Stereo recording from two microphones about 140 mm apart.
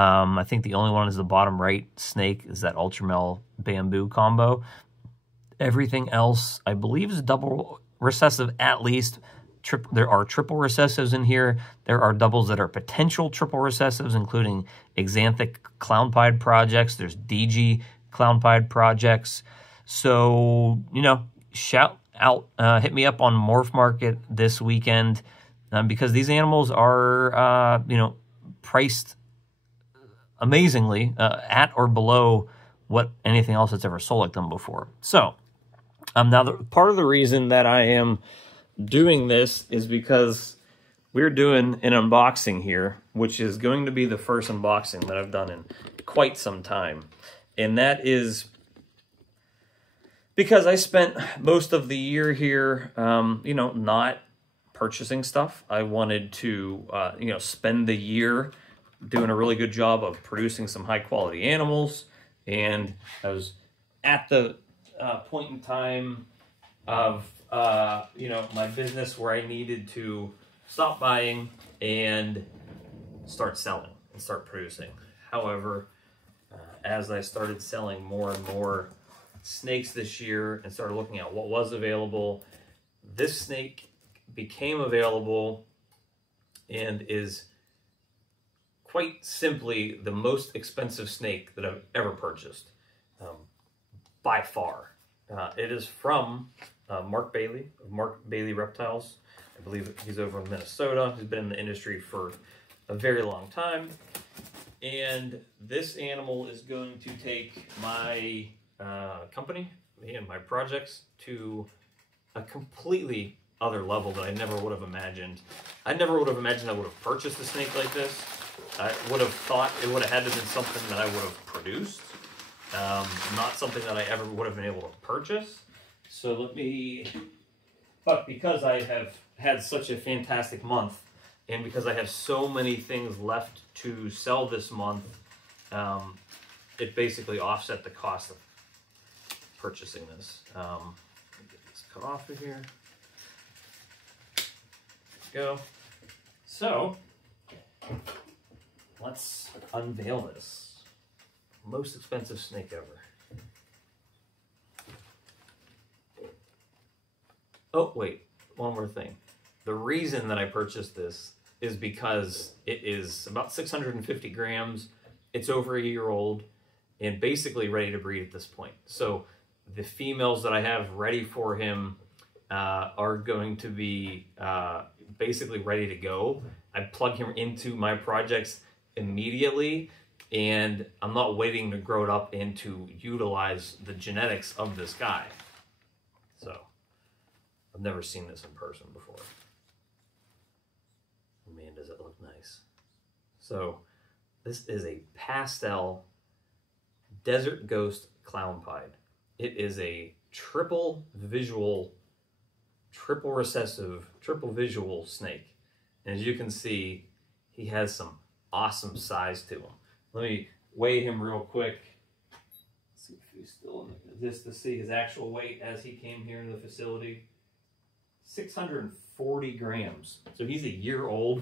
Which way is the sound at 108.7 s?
20° right (ahead or behind).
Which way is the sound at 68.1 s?
35° left (ahead or behind).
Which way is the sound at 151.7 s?
Centre (ahead or behind).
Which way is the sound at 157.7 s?
5° right (ahead or behind).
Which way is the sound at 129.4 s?
60° left (ahead or behind).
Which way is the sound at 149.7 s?
20° left (ahead or behind).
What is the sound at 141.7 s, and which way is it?
Speech, 5° right (ahead or behind).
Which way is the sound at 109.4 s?
Centre (ahead or behind).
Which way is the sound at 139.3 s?
5° right (ahead or behind).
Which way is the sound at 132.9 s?
10° right (ahead or behind).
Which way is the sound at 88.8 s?
Centre (ahead or behind).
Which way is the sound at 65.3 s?
45° right (ahead or behind).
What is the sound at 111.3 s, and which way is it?
Speech, centre (ahead or behind).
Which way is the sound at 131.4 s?
Centre (ahead or behind).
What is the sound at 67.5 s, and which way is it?
Speech, 15° left (ahead or behind).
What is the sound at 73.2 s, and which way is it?
Speech, centre (ahead or behind).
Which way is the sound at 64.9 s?
65° right (ahead or behind).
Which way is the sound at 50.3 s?
Centre (ahead or behind).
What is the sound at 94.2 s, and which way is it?
Speech, centre (ahead or behind).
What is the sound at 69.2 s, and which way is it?
Speech, 15° left (ahead or behind).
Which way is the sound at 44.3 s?
5° right (ahead or behind).